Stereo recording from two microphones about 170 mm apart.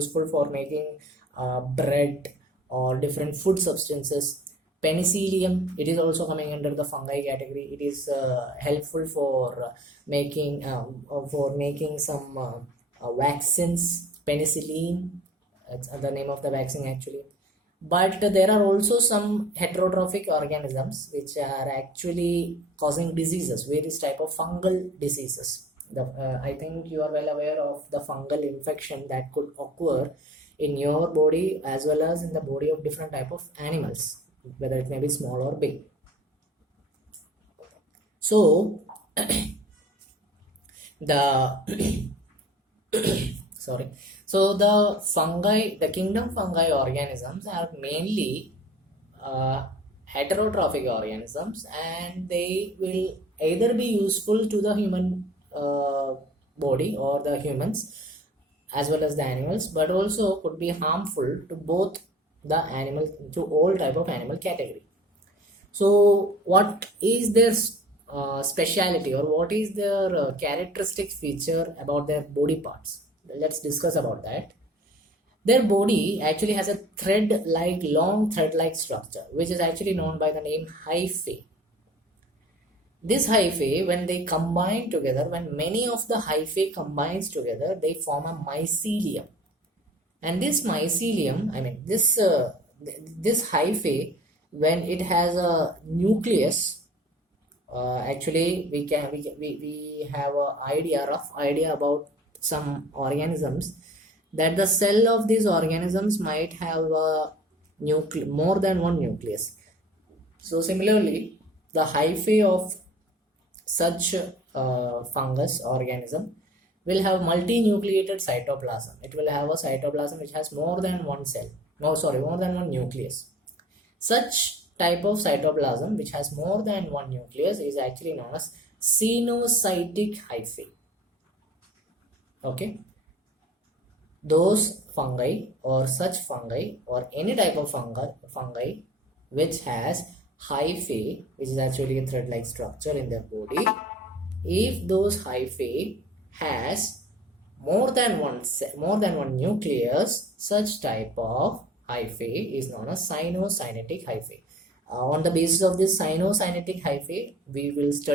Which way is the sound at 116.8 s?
55° right (ahead or behind).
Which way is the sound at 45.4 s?
55° right (ahead or behind).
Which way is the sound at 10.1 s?
50° right (ahead or behind).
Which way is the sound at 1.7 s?
55° right (ahead or behind).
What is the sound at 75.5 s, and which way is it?
Speech, 55° right (ahead or behind).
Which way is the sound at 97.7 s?
50° right (ahead or behind).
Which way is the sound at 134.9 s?
50° right (ahead or behind).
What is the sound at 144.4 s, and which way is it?
A woman's voice, 50° right (ahead or behind).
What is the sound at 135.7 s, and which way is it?
A woman's voice, 50° right (ahead or behind).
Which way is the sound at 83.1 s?
50° right (ahead or behind).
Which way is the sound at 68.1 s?
55° right (ahead or behind).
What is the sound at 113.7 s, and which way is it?
Speech, 50° right (ahead or behind).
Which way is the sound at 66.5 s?
65° right (ahead or behind).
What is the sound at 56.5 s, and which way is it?
Speech, 55° right (ahead or behind).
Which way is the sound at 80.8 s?
55° right (ahead or behind).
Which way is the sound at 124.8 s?
50° right (ahead or behind).